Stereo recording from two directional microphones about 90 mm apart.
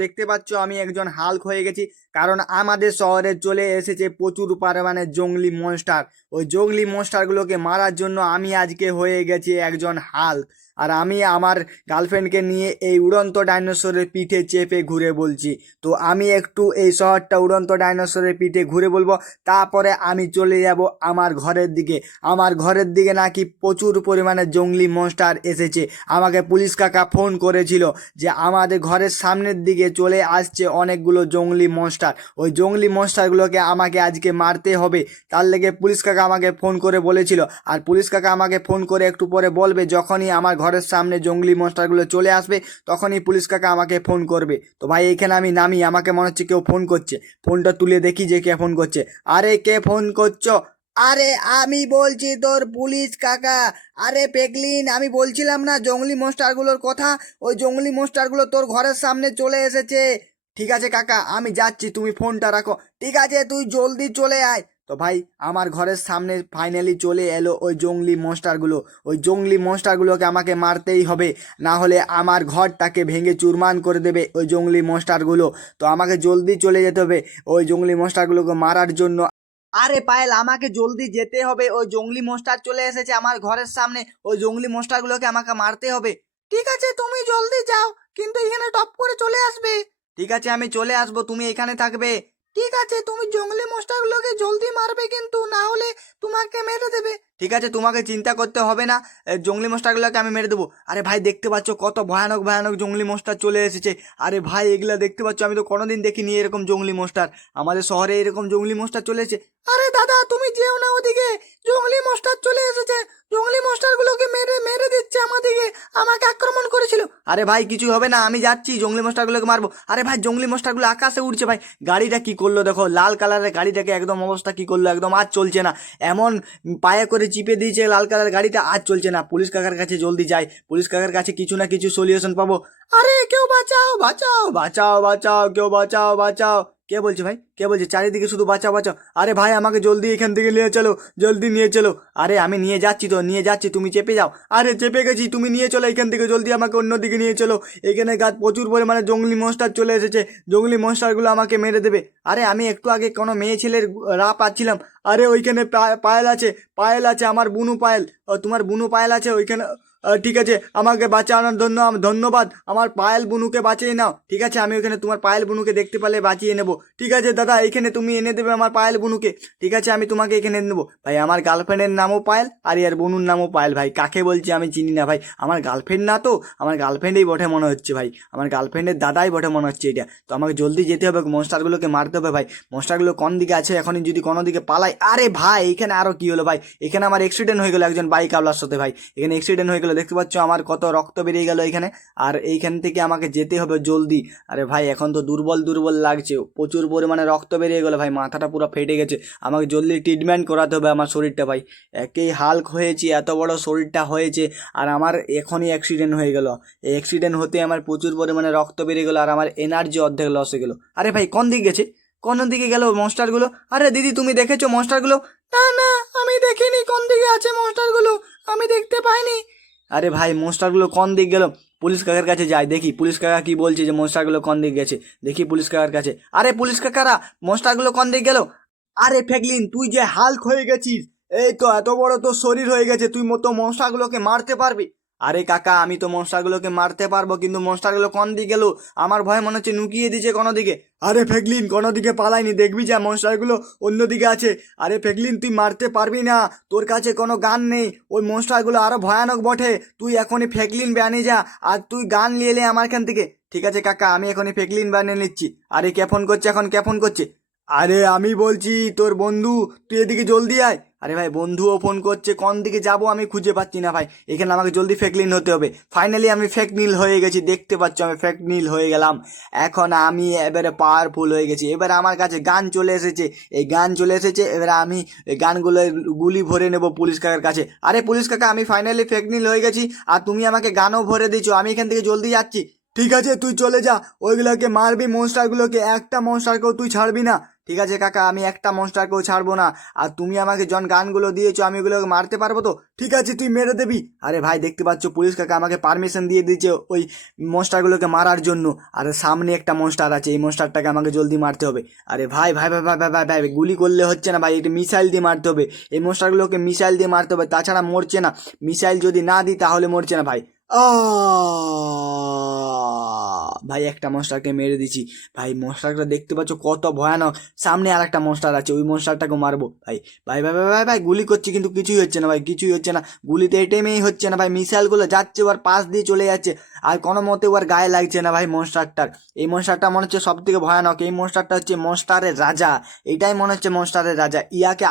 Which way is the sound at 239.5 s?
25° right (ahead or behind).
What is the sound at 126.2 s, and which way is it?
Speech, 5° right (ahead or behind).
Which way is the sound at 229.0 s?
40° right (ahead or behind).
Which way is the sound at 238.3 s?
30° right (ahead or behind).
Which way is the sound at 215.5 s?
20° right (ahead or behind).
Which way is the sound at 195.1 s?
15° right (ahead or behind).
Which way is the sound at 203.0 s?
5° right (ahead or behind).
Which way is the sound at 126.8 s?
25° right (ahead or behind).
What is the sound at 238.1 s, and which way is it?
Speech, 20° right (ahead or behind).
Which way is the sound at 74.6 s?
30° right (ahead or behind).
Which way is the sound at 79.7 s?
60° right (ahead or behind).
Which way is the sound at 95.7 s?
30° right (ahead or behind).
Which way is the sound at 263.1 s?
30° right (ahead or behind).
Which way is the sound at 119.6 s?
25° right (ahead or behind).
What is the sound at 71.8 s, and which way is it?
Speech, 45° right (ahead or behind).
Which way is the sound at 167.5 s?
30° right (ahead or behind).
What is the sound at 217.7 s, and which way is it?
Speech, 15° right (ahead or behind).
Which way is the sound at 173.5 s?
30° right (ahead or behind).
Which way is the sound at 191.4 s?
30° right (ahead or behind).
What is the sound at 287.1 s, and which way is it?
Speech, 35° right (ahead or behind).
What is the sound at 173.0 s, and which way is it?
Speech, 10° right (ahead or behind).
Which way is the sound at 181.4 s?
35° right (ahead or behind).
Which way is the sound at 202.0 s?
35° right (ahead or behind).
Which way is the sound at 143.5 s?
20° right (ahead or behind).